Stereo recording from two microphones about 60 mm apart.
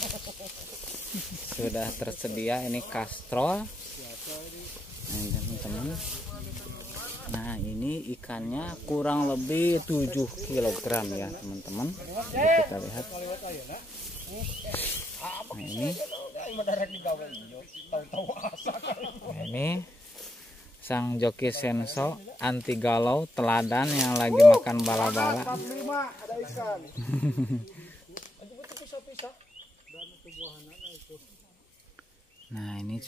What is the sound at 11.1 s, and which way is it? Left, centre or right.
Speech, left.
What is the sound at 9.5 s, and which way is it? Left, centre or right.
Speech, left.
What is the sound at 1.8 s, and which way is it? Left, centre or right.
Speech, left.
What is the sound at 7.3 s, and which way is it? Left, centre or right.
Speech, left.